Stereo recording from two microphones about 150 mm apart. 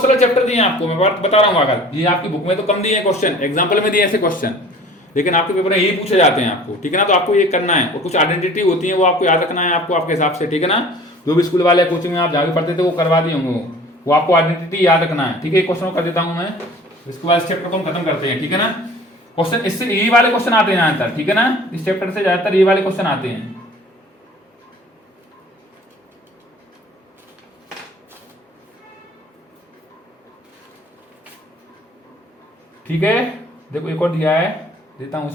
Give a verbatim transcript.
सोलह चैप्टर दिए आपको, मैं बात बता रहा हूँ आगे। ये आपकी बुक में तो कम दिए हैं क्वेश्चन, एग्जाम्पल में दिए ऐसे क्वेश्चन, लेकिन आपके पेपर में यही पूछे जाते हैं आपको, ठीक है ना। तो आपको ये करना है, और कुछ आइडेंटिटी होती है वो आपको याद रखना है आपको आपके हिसाब से, ठीक है ना। जो भी स्कूल वाले कोचिंग में आप जहाँ भी पढ़ते थे वो करवा दिए होंगे, वो आपको आइडेंटिटी याद रखना है, ठीक है। क्वेश्चन कर देता हूँ मैं, इसके बाद इस चैप्टर को हम खत्म करते हैं, ठीक है ना। क्वेश्चन इससे यही वाले क्वेश्चन आते हैं ज्यादातर, ठीक है ना। इस चैप्टर से ज्यादातर ये वाले क्वेश्चन आते हैं। ठीक है, देखो एक और दिया है, देता हूँ।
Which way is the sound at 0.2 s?
45° left (ahead or behind).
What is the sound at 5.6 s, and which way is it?
Speech, 45° left (ahead or behind).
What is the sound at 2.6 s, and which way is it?
Speech, 50° left (ahead or behind).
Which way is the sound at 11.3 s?
25° left (ahead or behind).